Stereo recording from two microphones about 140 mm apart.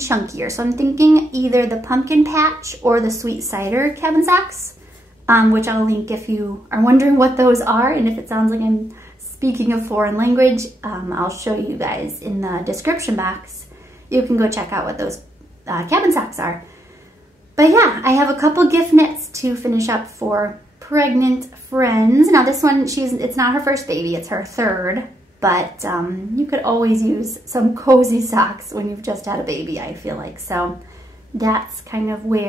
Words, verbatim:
chunkier. So I'm thinking either the pumpkin patch or the sweet cider Cabin Sacks, um, which I'll link if you are wondering what those are, and if it sounds like I'm speaking a foreign language, um, I'll show you guys in the description box. You can go check out what those uh, Cabin Sacks are. But yeah, I have a couple gift knits to finish up for pregnant friends. Now this one, she's it's not her first baby, it's her third, but um, you could always use some cozy socks when you've just had a baby, I feel like. So that's kind of where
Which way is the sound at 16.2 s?
20° right (ahead or behind).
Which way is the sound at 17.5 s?
20° right (ahead or behind).